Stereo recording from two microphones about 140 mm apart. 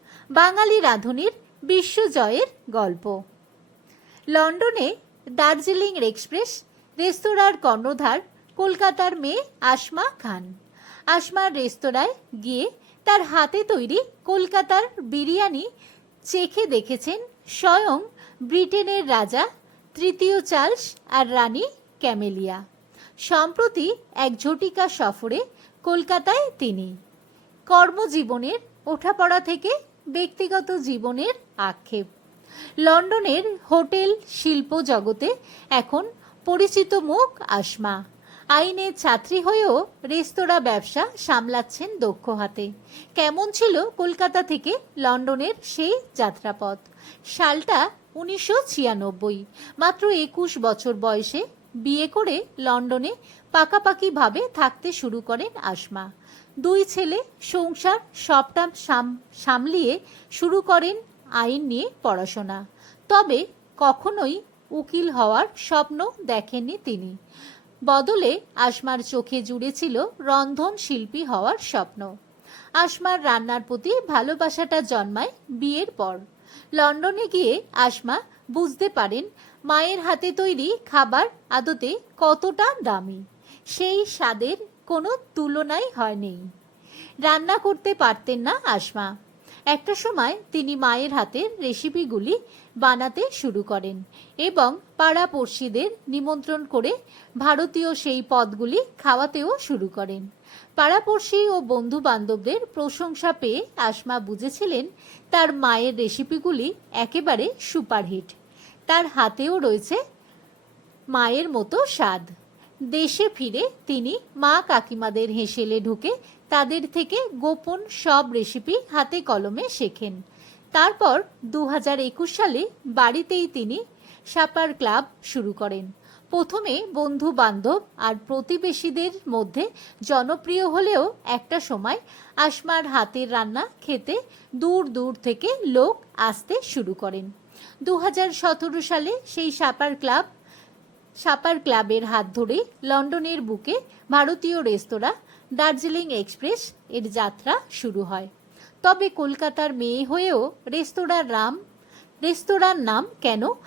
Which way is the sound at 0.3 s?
20° right (ahead or behind).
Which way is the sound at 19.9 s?
35° right (ahead or behind).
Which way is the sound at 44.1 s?
15° right (ahead or behind).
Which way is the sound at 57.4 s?
35° right (ahead or behind).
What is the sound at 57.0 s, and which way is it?
A woman's voice, 20° right (ahead or behind).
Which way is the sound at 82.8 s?
15° right (ahead or behind).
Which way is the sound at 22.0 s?
25° right (ahead or behind).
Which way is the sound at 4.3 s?
25° right (ahead or behind).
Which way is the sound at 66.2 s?
20° right (ahead or behind).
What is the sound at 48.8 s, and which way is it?
A woman's voice, 25° right (ahead or behind).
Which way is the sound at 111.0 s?
20° right (ahead or behind).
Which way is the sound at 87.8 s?
20° right (ahead or behind).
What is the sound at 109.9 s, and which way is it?
A woman's voice, 20° right (ahead or behind).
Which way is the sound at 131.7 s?
20° right (ahead or behind).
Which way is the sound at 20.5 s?
20° right (ahead or behind).